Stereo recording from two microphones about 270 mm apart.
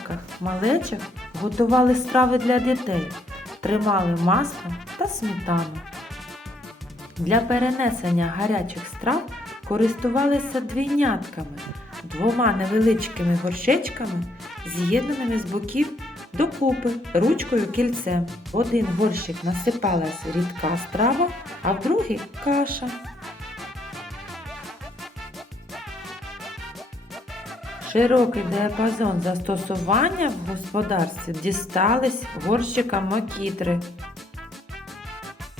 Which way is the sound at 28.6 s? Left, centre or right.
Right.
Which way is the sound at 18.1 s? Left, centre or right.
Right.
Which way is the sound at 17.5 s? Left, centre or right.
Centre.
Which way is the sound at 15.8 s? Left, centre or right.
Right.